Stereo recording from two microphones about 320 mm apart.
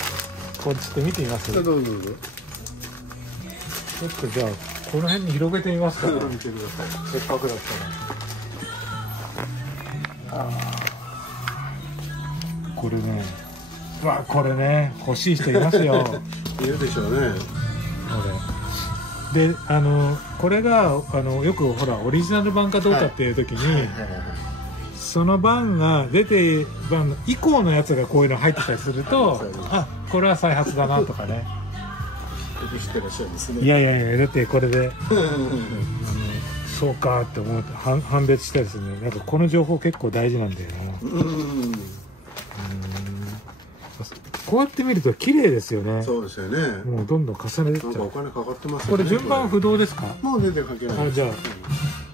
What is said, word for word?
これちょっと見てみます。どうぞどうぞ。ちょっとじゃあこの辺に広げてみますから。見てください。せっかくだったら。ああ。これね。わあこれね欲しい人いますよ。いるでしょうね。これ。であのこれがあのよくほらオリジナル版かどうかっていう時に。はいはいはいはい、その版が出て版以降のやつがこういうの入ってたりすると、あこれは再発だなとかね。いやいやいやだってこれであのそうかって思うと判判別したりするね。なんかこの情報結構大事なんだよな。うんこうやって見ると綺麗ですよね。そうですよね。もうどんどん重ねてっちゃう。なんかお金かかってますよね。これ順番不動ですか？もう全然かけない。あじゃあ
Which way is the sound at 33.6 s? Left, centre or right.
Centre.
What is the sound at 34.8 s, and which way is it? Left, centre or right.
Speech, left.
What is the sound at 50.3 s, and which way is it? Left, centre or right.
Speech, left.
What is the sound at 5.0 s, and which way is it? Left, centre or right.
Speech, centre.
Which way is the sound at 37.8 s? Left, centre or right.
Left.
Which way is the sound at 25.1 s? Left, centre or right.
Centre.